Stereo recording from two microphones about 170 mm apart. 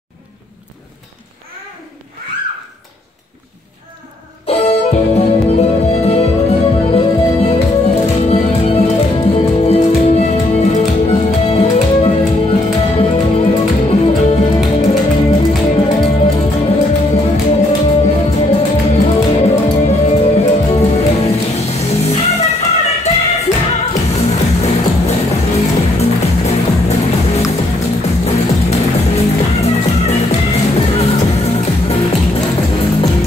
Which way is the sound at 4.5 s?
35° left (ahead or behind).